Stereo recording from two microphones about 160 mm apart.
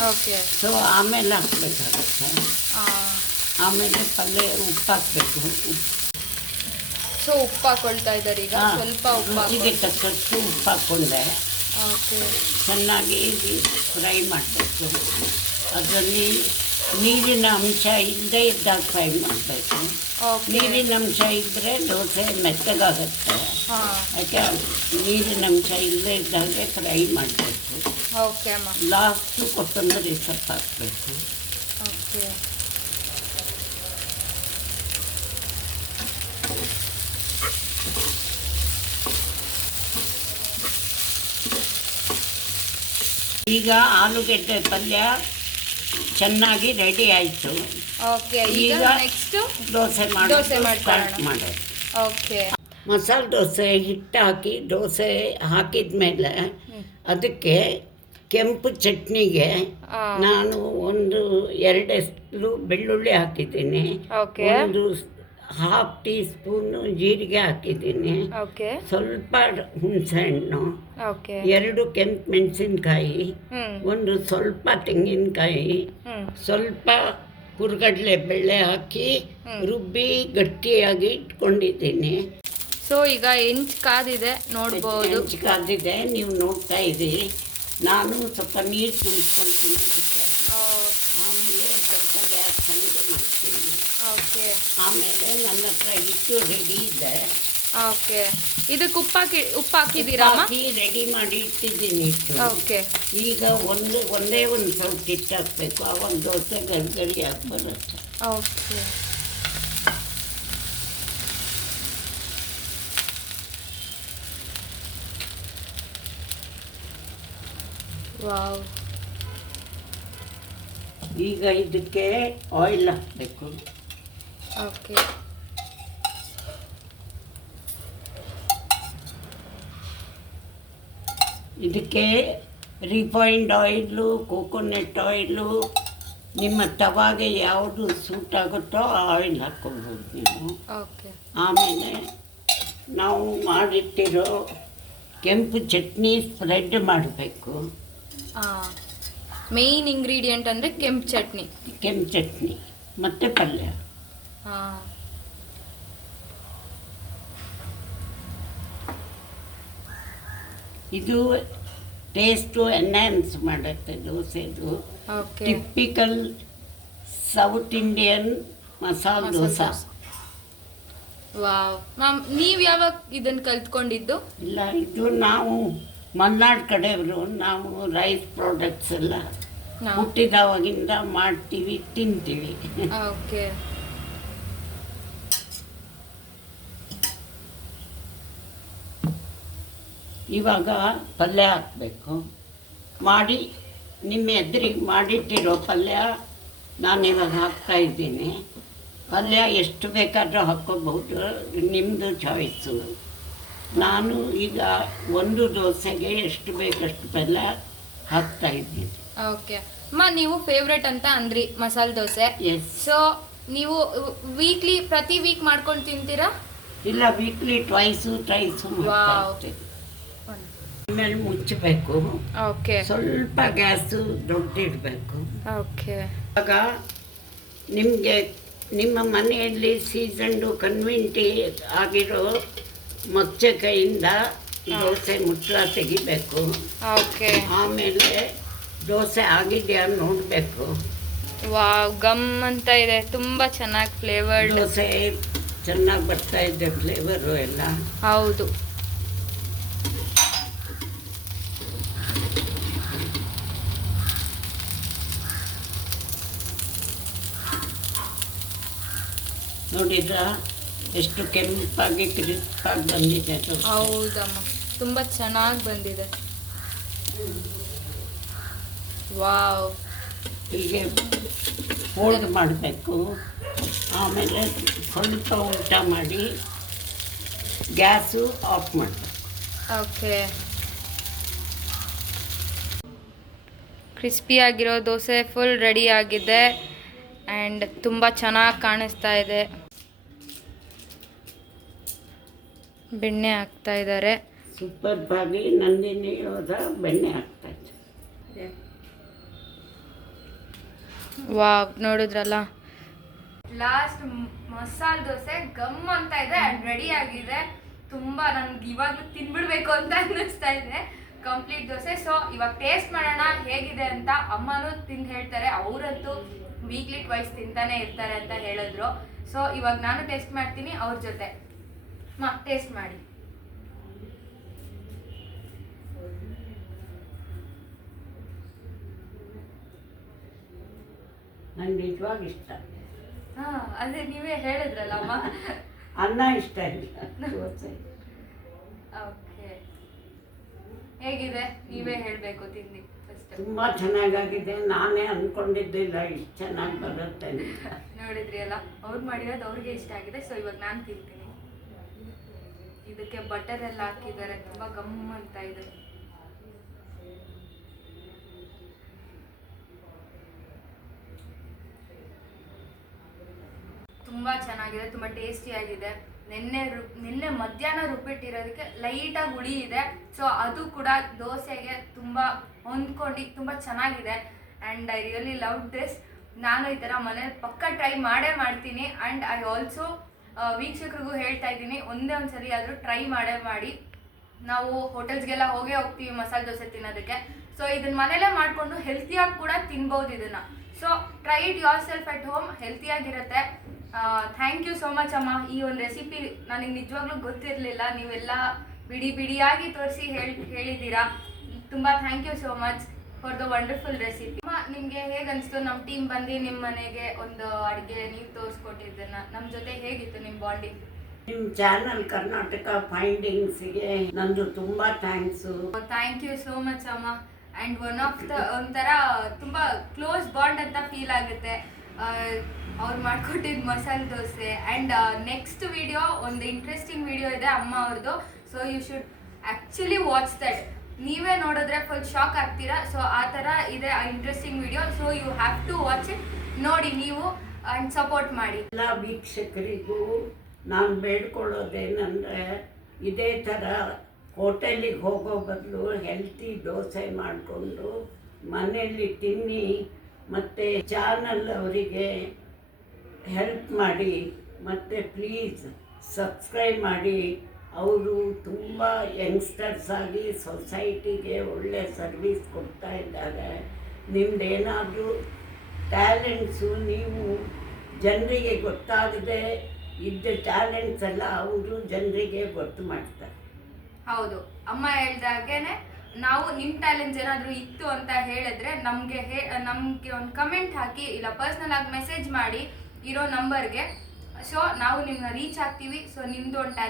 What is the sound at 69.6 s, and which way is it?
Speech, 90° left.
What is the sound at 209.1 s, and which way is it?
A woman's voice, 25° right (ahead or behind).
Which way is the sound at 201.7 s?
40° left (ahead or behind).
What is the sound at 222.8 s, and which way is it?
Speech, 70° left (ahead or behind).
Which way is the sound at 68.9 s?
90° left.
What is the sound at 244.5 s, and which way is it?
Speech, 70° left (ahead or behind).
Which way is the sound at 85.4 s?
55° left (ahead or behind).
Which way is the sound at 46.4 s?
45° left (ahead or behind).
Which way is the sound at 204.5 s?
40° left (ahead or behind).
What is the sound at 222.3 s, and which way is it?
A woman's voice, 5° right (ahead or behind).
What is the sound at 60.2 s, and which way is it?
Speech, 70° left (ahead or behind).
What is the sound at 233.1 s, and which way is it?
Speech, 90° left.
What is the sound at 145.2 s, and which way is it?
A woman's voice, 45° left (ahead or behind).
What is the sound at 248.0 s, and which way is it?
Speech, 15° right (ahead or behind).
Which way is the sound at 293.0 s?
5° left (ahead or behind).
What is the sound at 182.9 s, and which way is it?
A woman's voice, 25° right (ahead or behind).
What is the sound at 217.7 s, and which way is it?
A woman's voice, 45° left (ahead or behind).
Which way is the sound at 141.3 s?
35° left (ahead or behind).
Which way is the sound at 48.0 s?
20° right (ahead or behind).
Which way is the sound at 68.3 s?
5° left (ahead or behind).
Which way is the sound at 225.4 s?
Centre (ahead or behind).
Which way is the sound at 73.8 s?
90° left.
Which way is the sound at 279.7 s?
20° right (ahead or behind).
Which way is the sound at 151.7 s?
50° left (ahead or behind).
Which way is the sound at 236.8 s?
5° left (ahead or behind).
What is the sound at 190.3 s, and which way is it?
Speech, 45° left (ahead or behind).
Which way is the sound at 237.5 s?
90° left.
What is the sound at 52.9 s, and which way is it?
A woman's voice, 65° left (ahead or behind).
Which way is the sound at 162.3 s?
45° left (ahead or behind).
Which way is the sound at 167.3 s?
50° left (ahead or behind).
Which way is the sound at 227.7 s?
90° left.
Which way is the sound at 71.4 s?
90° left.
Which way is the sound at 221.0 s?
70° left (ahead or behind).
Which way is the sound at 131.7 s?
45° left (ahead or behind).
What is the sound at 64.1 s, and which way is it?
A woman's voice, 5° left (ahead or behind).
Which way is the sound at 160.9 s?
45° left (ahead or behind).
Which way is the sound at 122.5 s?
50° left (ahead or behind).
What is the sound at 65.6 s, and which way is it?
Speech, 90° left.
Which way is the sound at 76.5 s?
70° left (ahead or behind).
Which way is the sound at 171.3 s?
30° right (ahead or behind).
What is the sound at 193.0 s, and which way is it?
Speech, 35° left (ahead or behind).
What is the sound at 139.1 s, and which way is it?
Speech, 45° left (ahead or behind).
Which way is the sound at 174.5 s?
45° left (ahead or behind).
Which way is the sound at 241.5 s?
5° left (ahead or behind).